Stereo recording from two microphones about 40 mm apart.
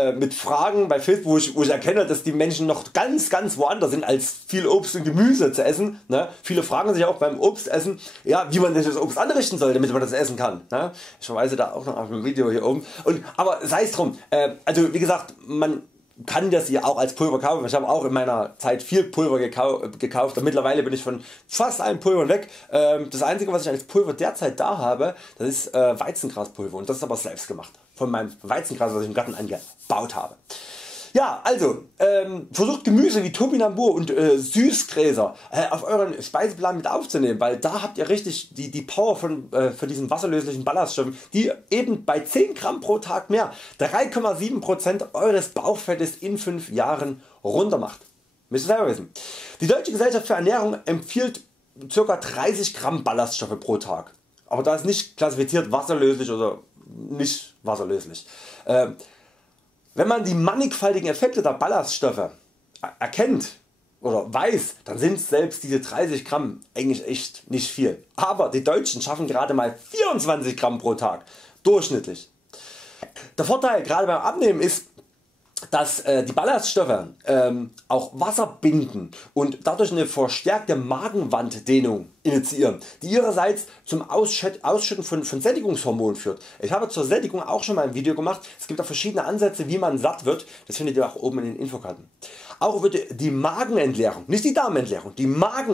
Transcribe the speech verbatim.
äh, mit Fragen bei Facebook, wo ich, wo ich erkenne, dass die Menschen noch ganz ganz woanders sind, als viel Obst und Gemüse zu essen. Ne? Viele fragen sich auch beim Obstessen, ja, wie man das Obst anrichten soll, damit man das essen kann. Ne? Ich verweise da auch noch auf ein Video hier oben. Und, aber sei es drum, äh, also wie gesagt, man kann das hier auch als Pulver kaufen. Ich habe auch in meiner Zeit viel Pulver gekau gekauft und mittlerweile bin ich von fast allen Pulvern weg. Ähm, das einzige was ich als Pulver derzeit da habe, das ist äh, Weizengraspulver und das ist aber selbst gemacht. Von meinem Weizengras, was ich im Garten angebaut habe. Ja, also ähm, versucht Gemüse wie Topinambur und äh, Süßgräser äh, auf euren Speiseplan mit aufzunehmen, weil da habt ihr richtig die, die Power von, äh, von diesen wasserlöslichen Ballaststoffen, die eben bei zehn Gramm pro Tag mehr drei Komma sieben Prozent eures Bauchfettes in fünf Jahren runter macht. Müsst ihr selber wissen. Die Deutsche Gesellschaft für Ernährung empfiehlt ca. dreißig Gramm Ballaststoffe pro Tag, aber da ist nicht klassifiziert wasserlöslich oder nicht wasserlöslich. Äh, Wenn man die mannigfaltigen Effekte der Ballaststoffe erkennt oder weiß, dann sind selbst diese dreißig Gramm eigentlich echt nicht viel. Aber die Deutschen schaffen gerade mal vierundzwanzig Gramm pro Tag durchschnittlich. Der Vorteil gerade beim Abnehmen ist, dass äh, die Ballaststoffe ähm, auch Wasser binden und dadurch eine verstärkte Magenwanddehnung initiieren, die ihrerseits zum Ausschütten von, von Sättigungshormonen führt. Ich habe zur Sättigung auch schon mal ein Video gemacht. Es gibt auch verschiedene Ansätze wie man satt wird, das findet ihr auch oben in den Infokarten. Auch wird die Magenentleerung, nicht die Darmentleerung, die Magen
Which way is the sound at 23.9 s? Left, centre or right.
Centre.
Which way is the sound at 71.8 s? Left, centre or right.
Centre.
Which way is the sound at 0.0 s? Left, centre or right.
Centre.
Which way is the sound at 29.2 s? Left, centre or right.
Left.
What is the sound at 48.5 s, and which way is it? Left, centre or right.
Speech, centre.